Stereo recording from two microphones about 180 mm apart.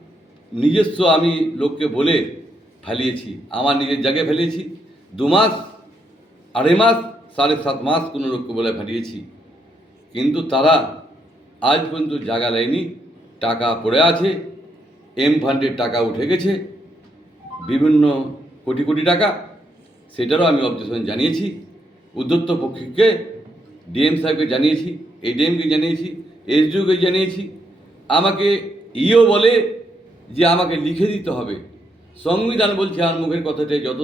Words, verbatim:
নিজস্ব আমি লোককে বলে ফেলিয়েছি, আমার নিজের জায়গায় ফেলিয়েছি। দু মাস আড়াই মাস সাড়ে সাত মাস কোনো লোককে বলে ফেলিয়েছি, কিন্তু তারা আজ পর্যন্ত জায়গা নেয়নি। টাকা পড়ে আছে, এম ফান্ডের টাকা উঠে গেছে বিভিন্ন কোটি কোটি টাকা, সেটারও আমি অবজেকশন জানিয়েছি। উদ্যোক্ত পক্ষকে ডিএম সাহেবকে জানিয়েছি, এডিএমকে জানিয়েছি, এসডিওকে জানিয়েছি। আমাকে ইও বলে যে আমাকে লিখে দিতে হবে। সংবিধান বলছে, আর মুখের কথাটাই যত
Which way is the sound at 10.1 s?
25° left (ahead or behind).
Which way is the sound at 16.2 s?
25° left (ahead or behind).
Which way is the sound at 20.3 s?
30° left (ahead or behind).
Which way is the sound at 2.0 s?
30° left (ahead or behind).